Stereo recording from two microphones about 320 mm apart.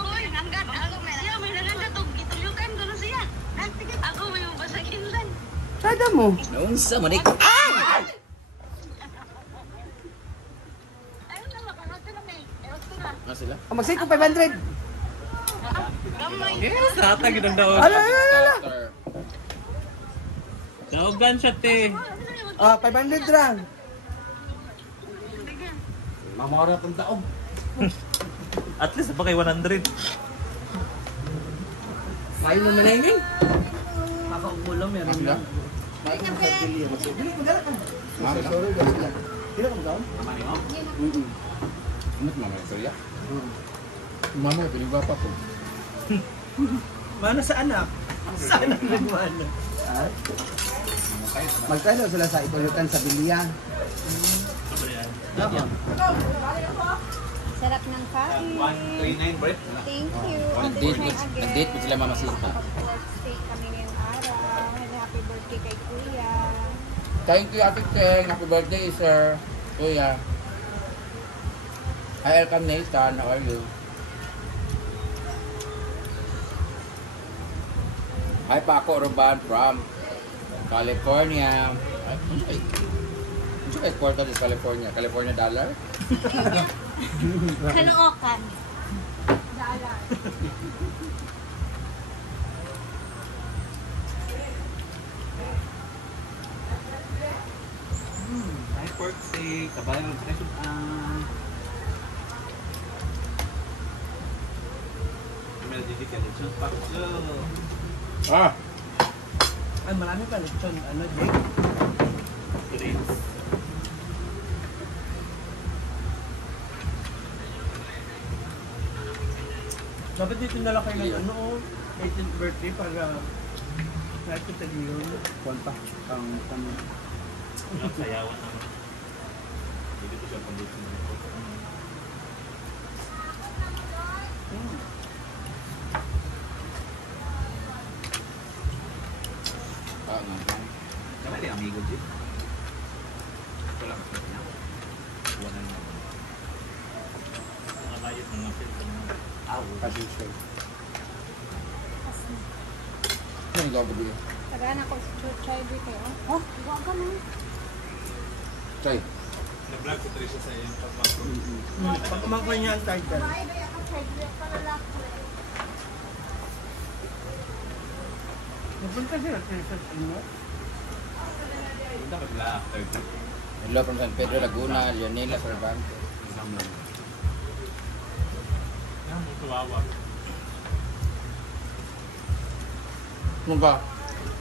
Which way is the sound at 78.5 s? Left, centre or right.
Centre.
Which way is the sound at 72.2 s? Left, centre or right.
Centre.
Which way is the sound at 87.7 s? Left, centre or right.
Left.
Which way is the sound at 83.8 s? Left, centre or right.
Centre.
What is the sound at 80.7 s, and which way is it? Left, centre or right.
Speech, centre.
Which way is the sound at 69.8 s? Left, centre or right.
Centre.